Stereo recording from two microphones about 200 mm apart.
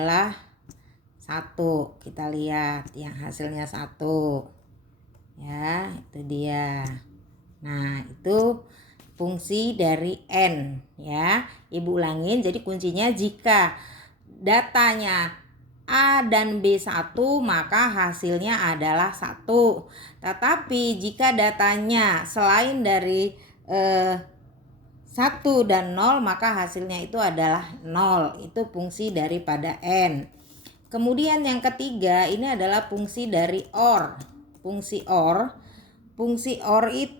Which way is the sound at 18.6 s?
25° right (ahead or behind).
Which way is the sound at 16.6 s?
75° right (ahead or behind).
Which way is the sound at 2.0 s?
75° right (ahead or behind).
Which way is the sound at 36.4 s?
55° right (ahead or behind).